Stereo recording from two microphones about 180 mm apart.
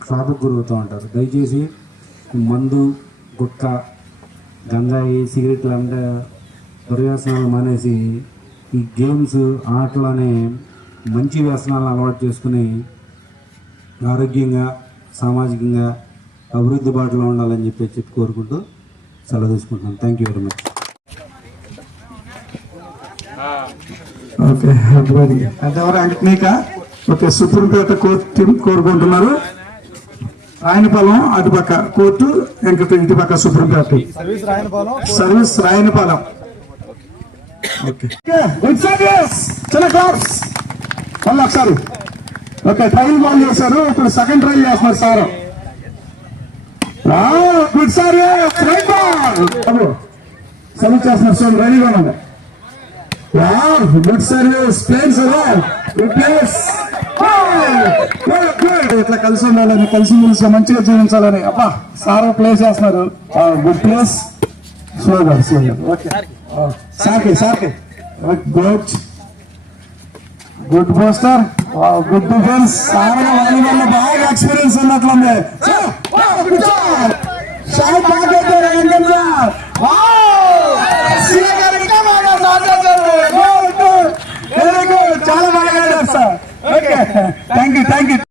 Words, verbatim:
Traffic గురవుతూ ఉంటారు. దయచేసి మందు, గుట్కా, గంజాయి, సిగరెట్లు అంటే దుర్వ్యసనాలు మానేసి ఈ గేమ్స్, ఆటలు అనే మంచి వ్యసనాలను అలవాటు చేసుకుని ఆరోగ్యంగా, సామాజికంగా అభివృద్ధి బాటలో ఉండాలని చెప్పి చెప్పి కోరుకుంటూ సెలవు తీసుకుంటున్నాను. Thank you very much. Okay, అదెవరు Micah? Okay, సుప్రీంపేట court team కోరుకుంటున్నారు. రాయనపాలెం అటుపక్క కోర్టు, వెంకట ఇటుపక్క సుప్రీంపేట సర్వీస్ రాయనపాలెం. ఓకే, మళ్ళీ ఒకసారి ఓకే ట్రైల్ బాల్ చేశారు. ఇప్పుడు సెకండ్ ట్రైల్ చేస్తున్నారు sir. Good service, right ball service చేస్తున్నారు సార్. రెడీగా ఉండండి. Good service, planes good place. ఇట్లా కలిసి ఉండాలని, కలిసి మెలిసి మంచిగా జీవించాలని అబ్బా సార్ ప్లేస్ చేస్తున్నారు. Good place. స్లోగా స్లోగా ఓకే సాకే సాకే good good poster, good defence. సారా వాలీబాల్ బాగా ఎక్స్పీరియన్స్ ఉన్నట్లుంది. చాలా బాగా sir. Okay, thank you thank you.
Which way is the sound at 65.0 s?
5° right (ahead or behind).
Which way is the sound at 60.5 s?
10° right (ahead or behind).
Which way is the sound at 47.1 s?
25° left (ahead or behind).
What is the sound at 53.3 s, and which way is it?
A man's voice, 65° right (ahead or behind).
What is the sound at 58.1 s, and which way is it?
A man's voice, 65° right (ahead or behind).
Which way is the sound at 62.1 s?
10° left (ahead or behind).